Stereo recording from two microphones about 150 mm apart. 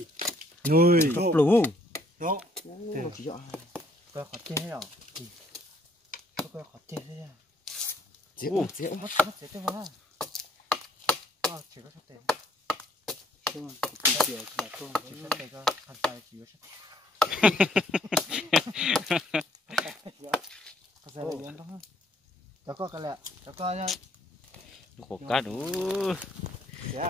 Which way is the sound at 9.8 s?
Centre (ahead or behind).